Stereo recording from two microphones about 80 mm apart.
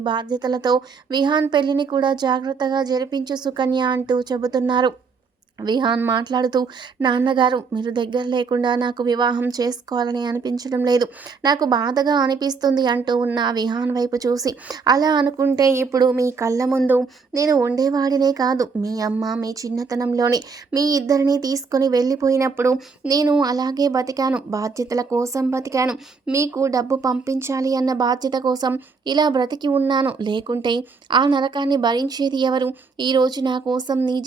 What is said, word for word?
బాధ్యతలతో విహాన్ పెళ్లిని కూడా జాగ్రత్తగా జరిపించు సుకన్య అంటూ చెబుతున్నారు. విహాన్ మాట్లాడుతూ, నాన్నగారు మీరు దగ్గర లేకుండా నాకు వివాహం చేసుకోవాలని అనిపించడం లేదు, నాకు బాధగా అనిపిస్తుంది అంటూ ఉన్న విహాన్ వైపు చూసి, అలా అనుకుంటే ఇప్పుడు మీ కళ్ళ ముందు నేను ఉండేవాడినే కాదు, మీ అమ్మ మీ చిన్నతనంలోనే మీ ఇద్దరిని తీసుకొని వెళ్ళిపోయినప్పుడు నేను అలాగే బతికాను, బాధ్యతల కోసం బతికాను, మీకు డబ్బు పంపించాలి అన్న బాధ్యత కోసం ఇలా బ్రతికి ఉన్నాను, లేకుంటే ఆ నరకాన్ని భరించేది ఎవరు? ఈరోజు నా కోసం నీ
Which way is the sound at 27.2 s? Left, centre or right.
Right.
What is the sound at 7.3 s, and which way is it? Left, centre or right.
Speech, right.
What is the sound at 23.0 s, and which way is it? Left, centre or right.
Speech, right.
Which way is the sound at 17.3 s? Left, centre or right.
Right.